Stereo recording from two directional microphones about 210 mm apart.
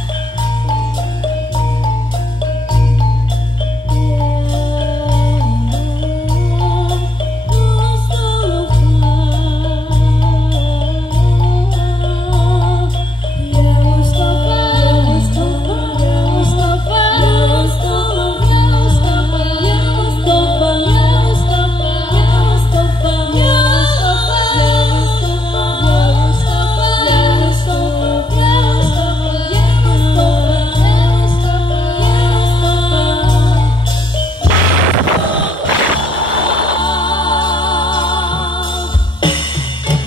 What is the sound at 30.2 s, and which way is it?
Music, 20° left (ahead or behind).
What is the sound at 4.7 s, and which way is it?
Music, 20° left (ahead or behind).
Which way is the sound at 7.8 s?
20° left (ahead or behind).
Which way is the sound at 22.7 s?
20° left (ahead or behind).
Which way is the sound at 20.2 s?
20° left (ahead or behind).